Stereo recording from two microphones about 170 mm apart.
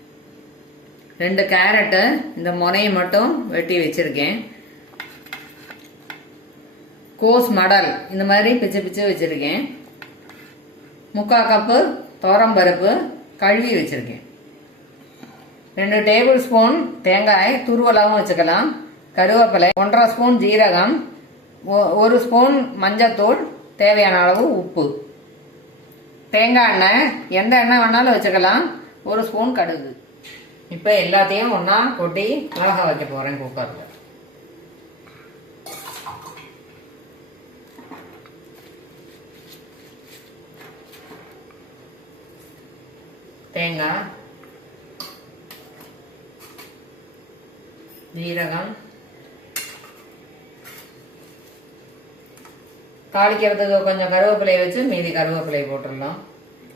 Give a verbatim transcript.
ரெண்டு கேரட்டு இந்த முனையை மட்டும் வெட்டி வச்சிருக்கேன். கோஸ் மடல் இந்த மாதிரி பிச்சு பிச்சு வச்சிருக்கேன். முக்கால் கப்பு துவரம்பருப்பு கழுவி வச்சிருக்கேன். ரெண்டு டேபிள் ஸ்பூன் தேங்காய் துருவலாகவும் வச்சுக்கலாம். கருவேப்பிலை, ஒன்றரை ஸ்பூன் ஜீரகம், ஒரு ஸ்பூன் மஞ்சத்தூள், தேவையான அளவு உப்பு. தேங்காய் எண்ணெய் எந்த எண்ணெய் வேணாலும் வச்சுக்கலாம். ஒரு ஸ்பூன் கடுகு. இப்போ எல்லாத்தையும் ஒன்றா கொட்டி வேக வைக்க போகிறேன் குக்கரில். தேங்காய், ஜீரகம், தாளிக்கிறதுக்கு கொஞ்சம் கருவேப்பிலையை வச்சு மீதி கருவேப்பிலையை போட்டுடலாம்.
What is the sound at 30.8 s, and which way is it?
A woman's voice, 35° right (ahead or behind).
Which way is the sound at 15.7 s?
90° left.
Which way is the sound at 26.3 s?
90° left.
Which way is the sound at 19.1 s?
90° left.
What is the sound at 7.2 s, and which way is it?
Speech, 80° left.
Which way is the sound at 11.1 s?
75° left (ahead or behind).